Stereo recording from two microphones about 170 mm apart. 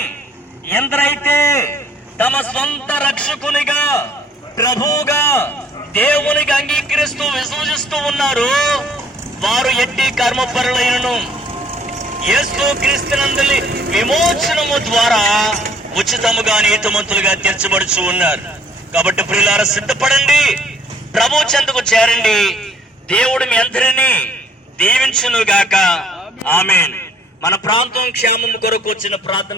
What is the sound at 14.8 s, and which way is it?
A man's voice, centre (ahead or behind).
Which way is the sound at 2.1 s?
10° left (ahead or behind).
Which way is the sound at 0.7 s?
10° left (ahead or behind).